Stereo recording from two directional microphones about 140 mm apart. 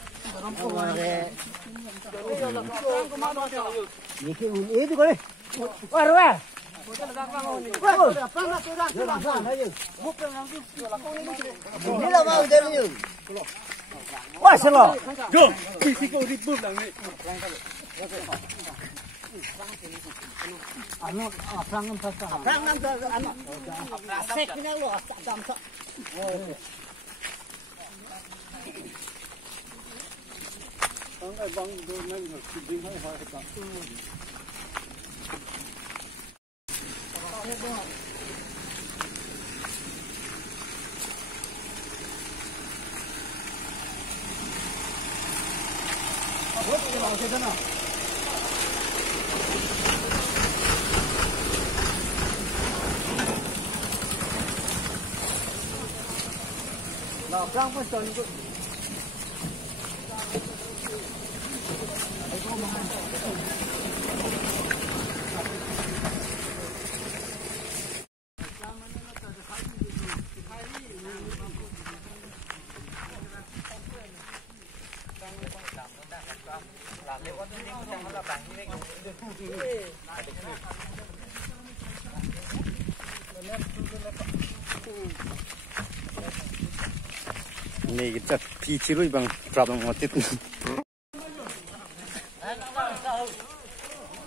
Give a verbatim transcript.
你看我一直过来，哇是吧？哇行了，go， 必须够的不能的。Ano, ah, perang apa sah? Perang apa sah? Ano? Seknya lo, sedang sah. Bang, bang, dua minggu, sedih hai hai tak. Apa yang mau kita nak? Nah, perang pun tahun itu. Này cái chất phi chỉ rồi bằng problem một tí.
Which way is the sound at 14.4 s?
20° right (ahead or behind).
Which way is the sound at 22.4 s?
85° right.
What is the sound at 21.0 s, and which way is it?
Speech, centre (ahead or behind).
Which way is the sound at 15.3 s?
80° right.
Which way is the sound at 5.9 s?
15° left (ahead or behind).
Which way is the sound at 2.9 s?
5° right (ahead or behind).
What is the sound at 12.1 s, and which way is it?
Speech, 25° left (ahead or behind).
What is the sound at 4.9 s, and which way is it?
Speech, 10° right (ahead or behind).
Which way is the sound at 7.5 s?
5° left (ahead or behind).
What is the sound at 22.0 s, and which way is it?
Speech, 10° left (ahead or behind).